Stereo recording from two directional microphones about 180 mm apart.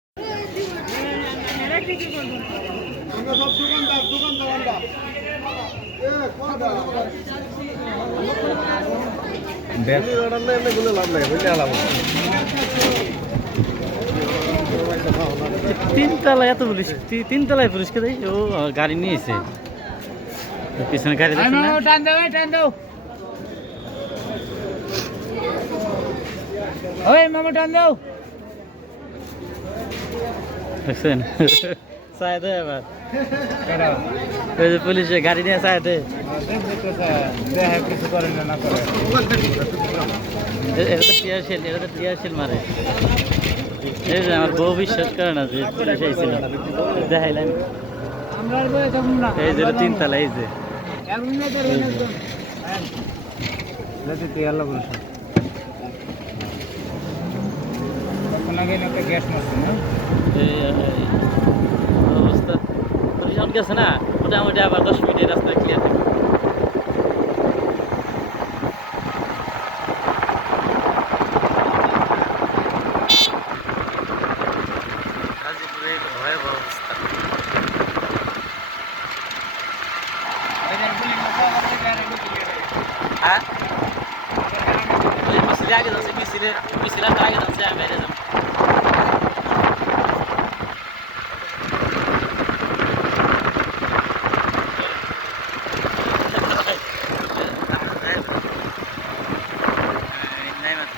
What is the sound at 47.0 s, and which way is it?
Speech, 15° right (ahead or behind).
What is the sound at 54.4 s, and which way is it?
Speech, 30° left (ahead or behind).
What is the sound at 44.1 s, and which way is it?
Speech, 5° left (ahead or behind).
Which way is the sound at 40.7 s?
5° left (ahead or behind).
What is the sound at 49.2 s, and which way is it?
Speech, centre (ahead or behind).